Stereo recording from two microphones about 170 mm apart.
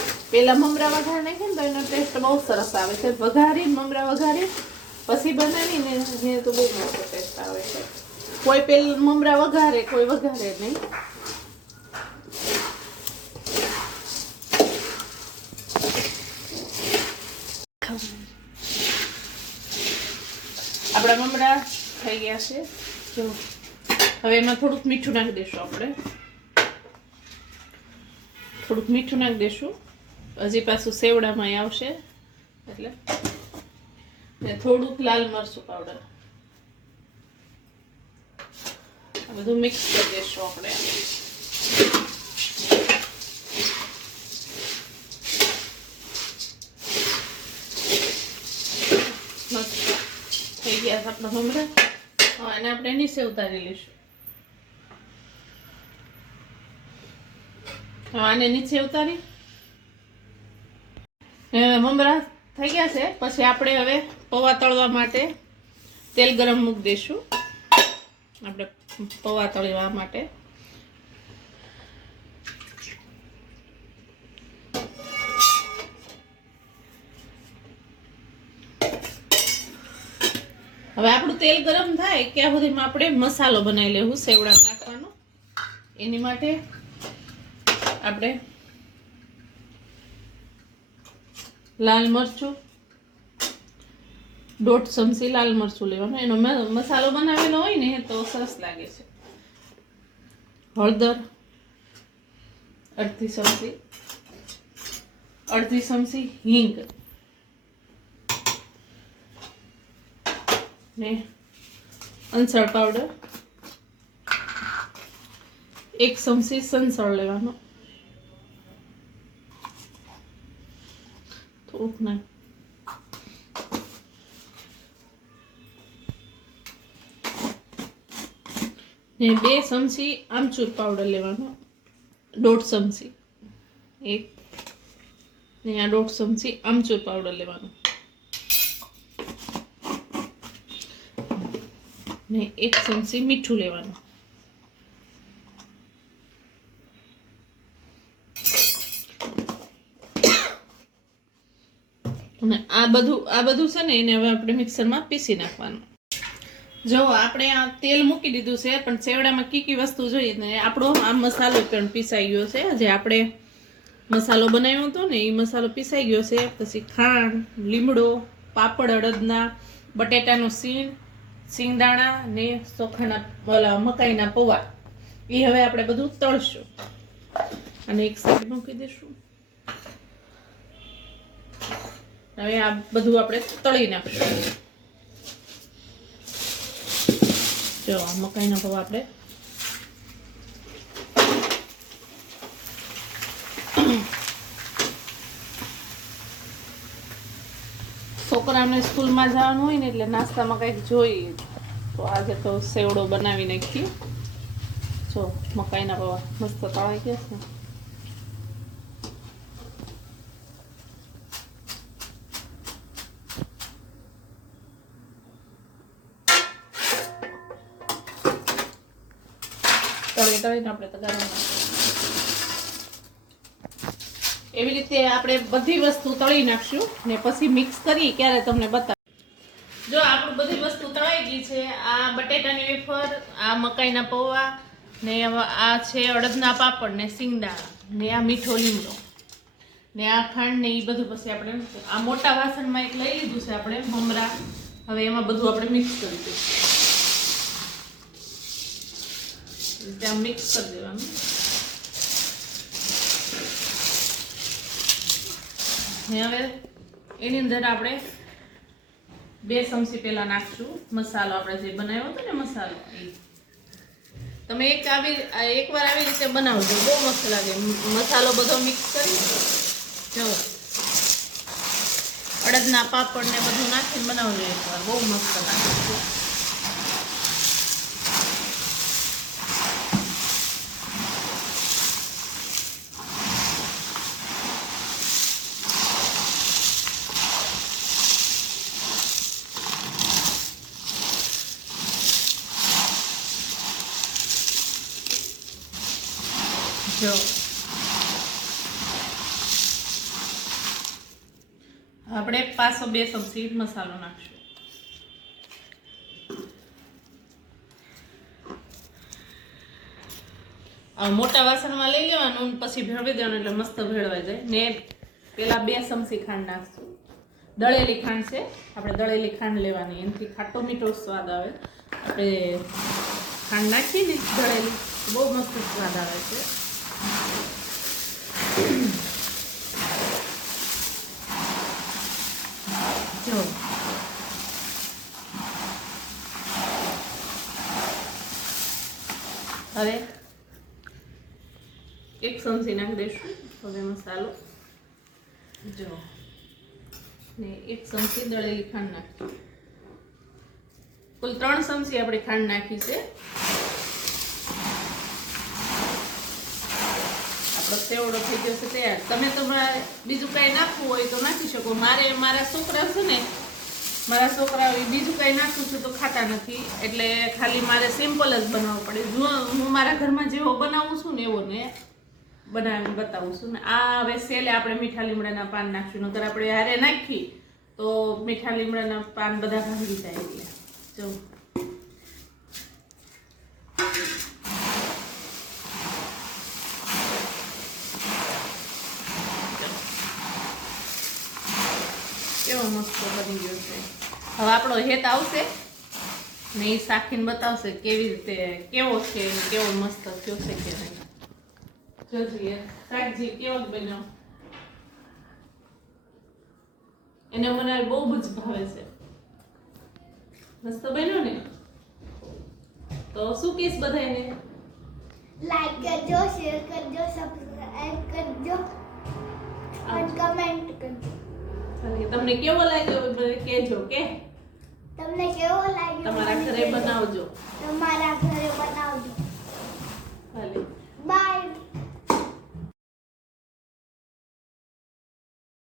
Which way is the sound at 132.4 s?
30° right (ahead or behind).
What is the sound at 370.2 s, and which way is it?
A woman's voice, 15° left (ahead or behind).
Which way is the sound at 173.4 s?
75° right (ahead or behind).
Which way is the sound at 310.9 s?
25° left (ahead or behind).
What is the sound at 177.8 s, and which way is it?
A woman's voice, 45° right (ahead or behind).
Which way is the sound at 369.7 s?
Centre (ahead or behind).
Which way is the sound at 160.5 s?
45° right (ahead or behind).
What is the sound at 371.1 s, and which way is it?
Speech, 30° left (ahead or behind).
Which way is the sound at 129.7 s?
35° right (ahead or behind).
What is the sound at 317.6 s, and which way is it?
Speech, 25° left (ahead or behind).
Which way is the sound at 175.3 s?
50° right (ahead or behind).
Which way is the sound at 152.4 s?
25° right (ahead or behind).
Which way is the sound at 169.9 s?
50° right (ahead or behind).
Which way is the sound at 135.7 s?
35° right (ahead or behind).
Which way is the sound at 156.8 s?
50° right (ahead or behind).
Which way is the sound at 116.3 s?
30° right (ahead or behind).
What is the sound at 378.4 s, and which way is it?
A woman's voice, 15° left (ahead or behind).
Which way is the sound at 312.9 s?
15° left (ahead or behind).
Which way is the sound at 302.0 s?
20° left (ahead or behind).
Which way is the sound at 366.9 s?
5° left (ahead or behind).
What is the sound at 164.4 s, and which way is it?
A woman's voice, 45° right (ahead or behind).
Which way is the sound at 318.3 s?
10° left (ahead or behind).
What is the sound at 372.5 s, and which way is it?
A woman's voice, 10° left (ahead or behind).